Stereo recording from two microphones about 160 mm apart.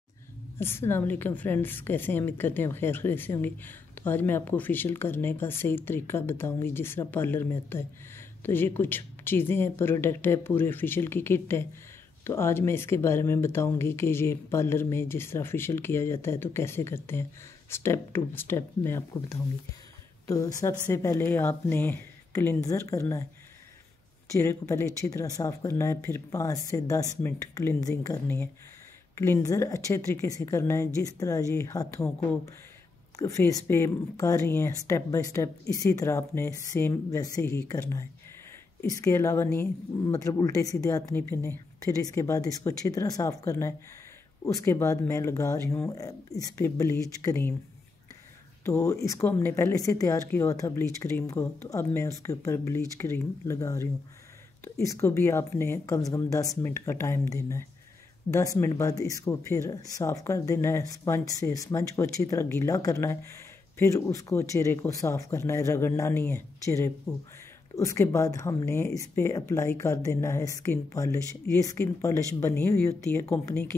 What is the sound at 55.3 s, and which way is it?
Speech, 15° left (ahead or behind).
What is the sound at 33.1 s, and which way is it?
Speech, 20° left (ahead or behind).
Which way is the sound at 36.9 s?
20° left (ahead or behind).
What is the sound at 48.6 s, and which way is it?
A woman's voice, 20° left (ahead or behind).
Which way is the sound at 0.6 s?
15° left (ahead or behind).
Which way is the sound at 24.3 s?
20° left (ahead or behind).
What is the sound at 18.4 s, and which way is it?
Speech, 15° left (ahead or behind).